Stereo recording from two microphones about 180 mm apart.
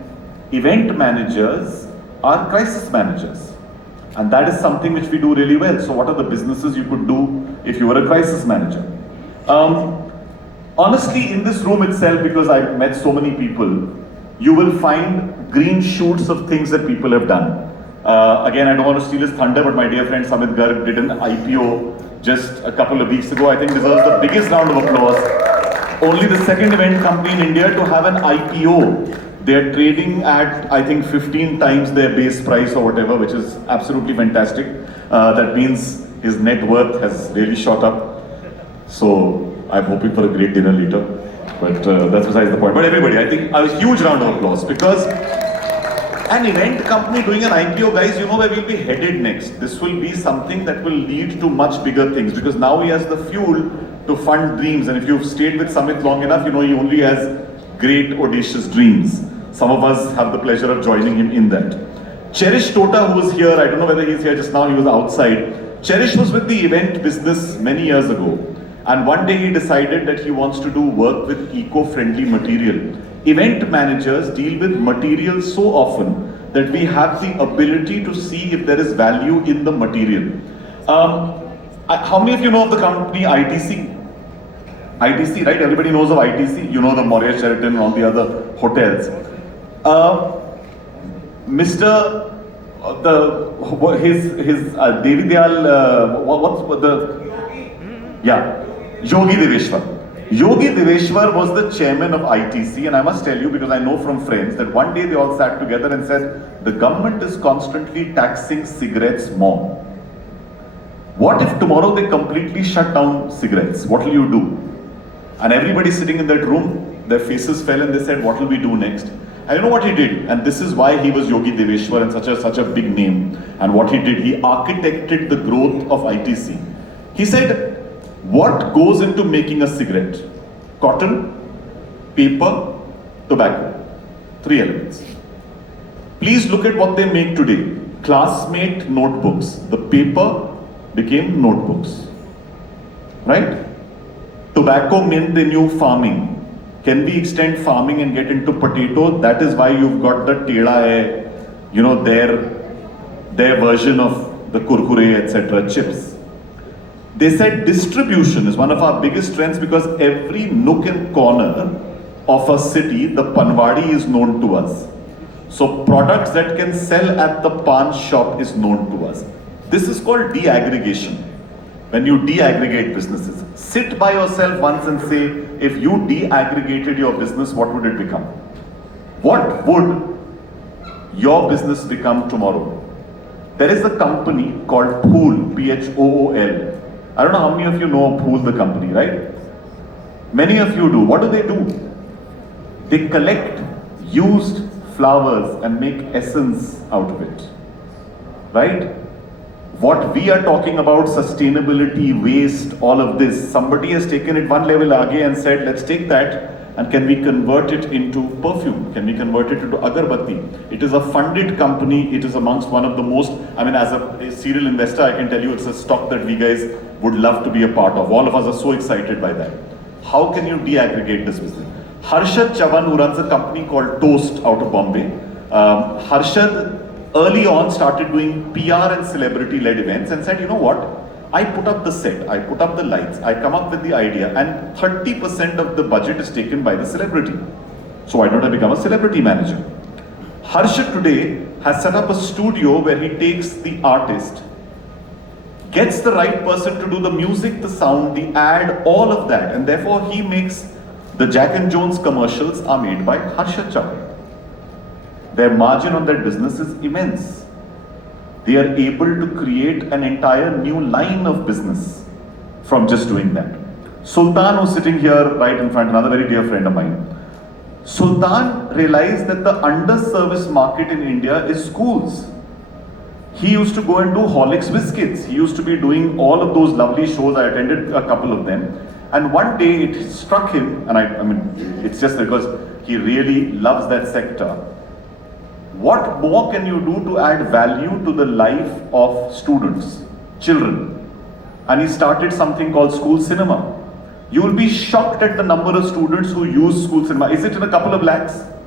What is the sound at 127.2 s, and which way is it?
A man's voice, 30° left (ahead or behind).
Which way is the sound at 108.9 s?
30° left (ahead or behind).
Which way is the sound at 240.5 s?
30° left (ahead or behind).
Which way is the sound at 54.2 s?
30° left (ahead or behind).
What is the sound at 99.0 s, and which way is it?
A man's voice, 30° left (ahead or behind).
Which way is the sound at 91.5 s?
30° left (ahead or behind).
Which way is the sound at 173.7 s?
30° left (ahead or behind).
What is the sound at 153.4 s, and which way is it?
A man's voice, 30° left (ahead or behind).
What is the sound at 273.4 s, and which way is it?
A man's voice, 25° left (ahead or behind).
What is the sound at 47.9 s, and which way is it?
A man's voice, 30° left (ahead or behind).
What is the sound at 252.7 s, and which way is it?
A man's voice, 30° left (ahead or behind).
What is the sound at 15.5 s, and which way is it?
A man's voice, 20° left (ahead or behind).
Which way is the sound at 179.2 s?
30° left (ahead or behind).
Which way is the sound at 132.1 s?
30° left (ahead or behind).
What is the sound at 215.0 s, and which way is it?
A man's voice, 30° left (ahead or behind).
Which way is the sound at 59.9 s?
30° left (ahead or behind).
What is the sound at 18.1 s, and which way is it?
A man's voice, 35° left (ahead or behind).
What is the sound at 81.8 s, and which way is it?
A man's voice, 30° left (ahead or behind).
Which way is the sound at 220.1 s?
30° left (ahead or behind).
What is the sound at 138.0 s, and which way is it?
A man's voice, 30° left (ahead or behind).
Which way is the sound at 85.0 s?
30° left (ahead or behind).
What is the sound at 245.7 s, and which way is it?
A man's voice, 30° left (ahead or behind).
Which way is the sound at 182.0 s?
30° left (ahead or behind).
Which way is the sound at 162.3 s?
30° left (ahead or behind).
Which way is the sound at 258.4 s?
30° left (ahead or behind).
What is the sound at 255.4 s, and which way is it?
A man's voice, 30° left (ahead or behind).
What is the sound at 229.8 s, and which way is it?
A man's voice, 30° left (ahead or behind).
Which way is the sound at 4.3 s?
30° left (ahead or behind).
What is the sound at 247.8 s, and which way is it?
A man's voice, 30° left (ahead or behind).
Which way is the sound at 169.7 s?
30° left (ahead or behind).